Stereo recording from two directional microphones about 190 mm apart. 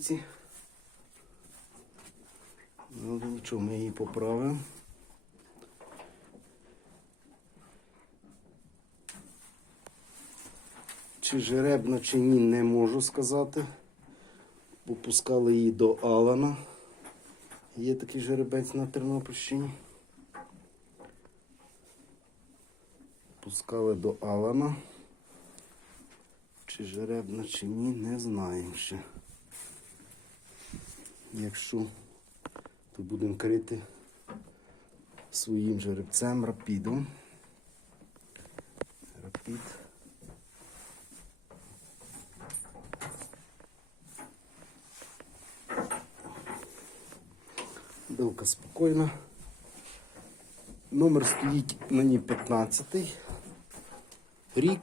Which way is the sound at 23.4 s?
10° right (ahead or behind).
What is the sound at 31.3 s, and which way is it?
Speech, 15° right (ahead or behind).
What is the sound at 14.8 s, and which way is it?
Speech, 25° right (ahead or behind).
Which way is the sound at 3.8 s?
10° right (ahead or behind).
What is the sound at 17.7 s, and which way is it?
Speech, 20° right (ahead or behind).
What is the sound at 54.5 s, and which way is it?
Speech, 25° right (ahead or behind).